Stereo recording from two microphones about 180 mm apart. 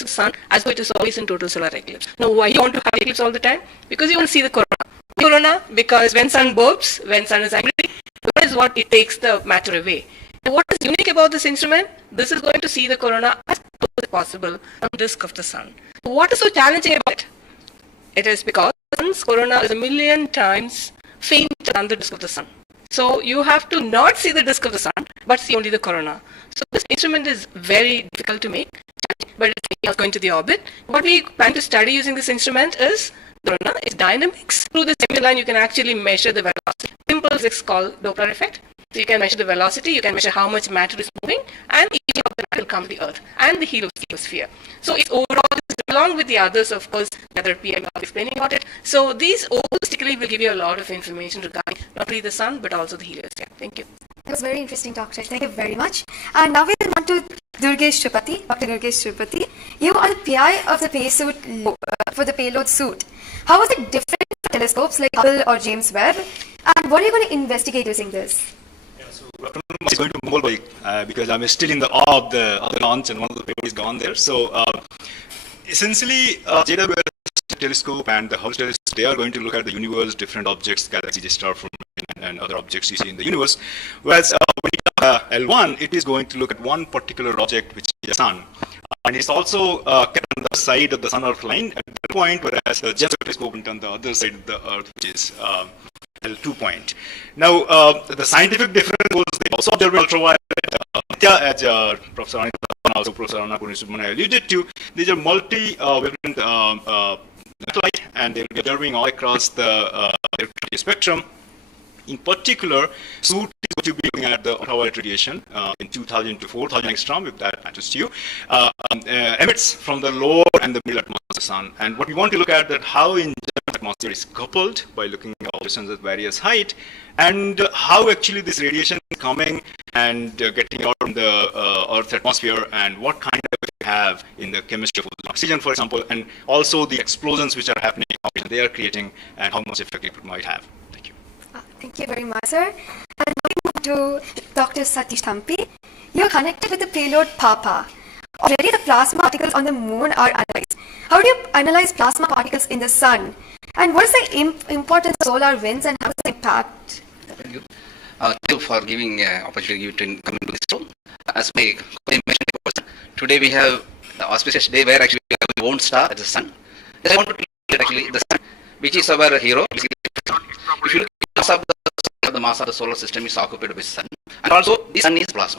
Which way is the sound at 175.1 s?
60° left (ahead or behind).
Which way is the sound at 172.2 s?
60° left (ahead or behind).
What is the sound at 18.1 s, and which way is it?
A woman's voice, 55° left (ahead or behind).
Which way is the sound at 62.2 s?
60° left (ahead or behind).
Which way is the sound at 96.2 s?
60° left (ahead or behind).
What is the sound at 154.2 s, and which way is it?
Speech, 60° left (ahead or behind).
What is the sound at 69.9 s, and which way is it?
A man's voice, 60° left (ahead or behind).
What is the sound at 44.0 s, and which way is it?
Speech, 60° left (ahead or behind).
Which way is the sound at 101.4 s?
60° left (ahead or behind).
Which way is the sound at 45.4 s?
60° left (ahead or behind).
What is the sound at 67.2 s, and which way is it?
Speech, 60° left (ahead or behind).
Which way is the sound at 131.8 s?
60° left (ahead or behind).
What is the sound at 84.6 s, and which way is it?
Speech, 60° left (ahead or behind).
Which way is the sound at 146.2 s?
60° left (ahead or behind).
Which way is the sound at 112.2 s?
60° left (ahead or behind).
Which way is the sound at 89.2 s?
60° left (ahead or behind).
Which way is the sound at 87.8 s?
60° left (ahead or behind).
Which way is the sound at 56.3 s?
60° left (ahead or behind).